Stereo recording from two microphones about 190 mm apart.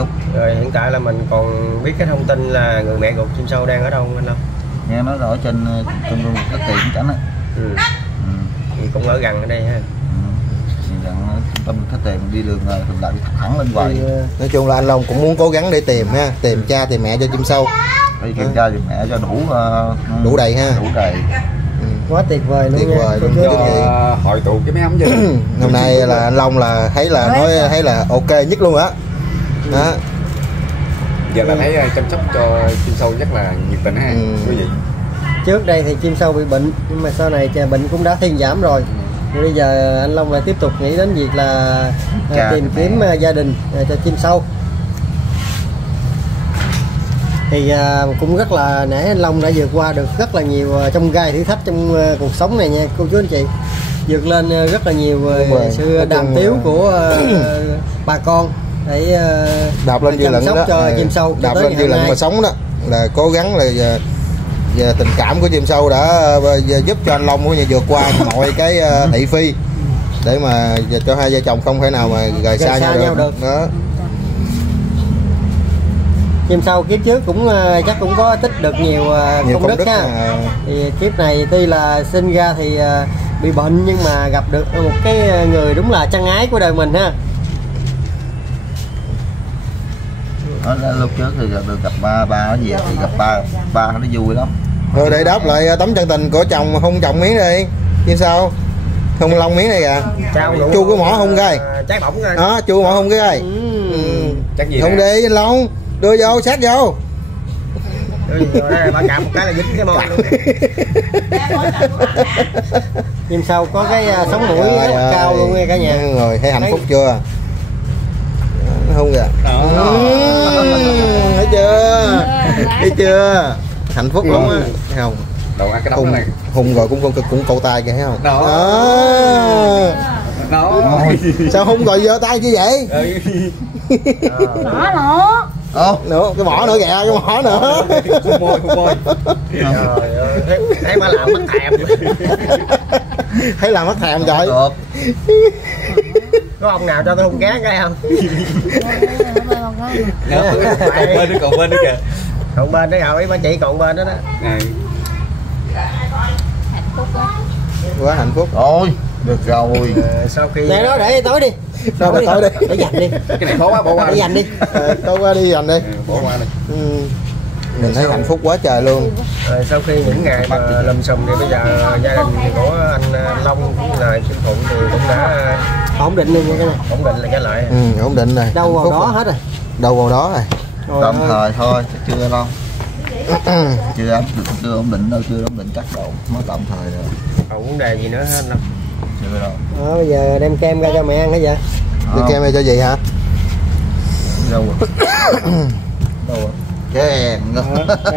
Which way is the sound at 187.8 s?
75° right (ahead or behind).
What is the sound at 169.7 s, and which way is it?
Speech, 70° right (ahead or behind).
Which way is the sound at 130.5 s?
50° left (ahead or behind).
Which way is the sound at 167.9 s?
15° left (ahead or behind).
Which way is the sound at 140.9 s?
65° right (ahead or behind).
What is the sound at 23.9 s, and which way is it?
Speech, 50° left (ahead or behind).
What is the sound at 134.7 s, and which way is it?
Speech, 10° right (ahead or behind).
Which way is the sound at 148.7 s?
15° left (ahead or behind).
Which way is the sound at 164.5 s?
15° left (ahead or behind).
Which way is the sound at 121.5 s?
Centre (ahead or behind).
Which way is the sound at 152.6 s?
65° right (ahead or behind).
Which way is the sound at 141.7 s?
15° left (ahead or behind).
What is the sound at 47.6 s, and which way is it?
Speech, 20° right (ahead or behind).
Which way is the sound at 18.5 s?
5° left (ahead or behind).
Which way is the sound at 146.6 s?
65° right (ahead or behind).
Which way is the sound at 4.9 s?
5° left (ahead or behind).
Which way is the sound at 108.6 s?
65° right (ahead or behind).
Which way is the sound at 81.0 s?
25° right (ahead or behind).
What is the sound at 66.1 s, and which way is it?
Speech, 15° left (ahead or behind).